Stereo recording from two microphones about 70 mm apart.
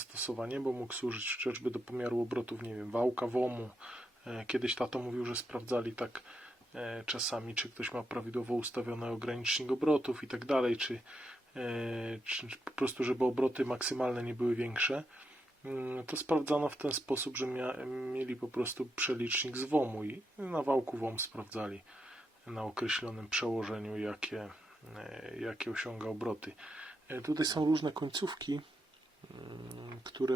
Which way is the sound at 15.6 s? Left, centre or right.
Right.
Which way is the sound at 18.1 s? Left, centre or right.
Right.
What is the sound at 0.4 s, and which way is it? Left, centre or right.
Speech, centre.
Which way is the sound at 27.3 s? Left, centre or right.
Right.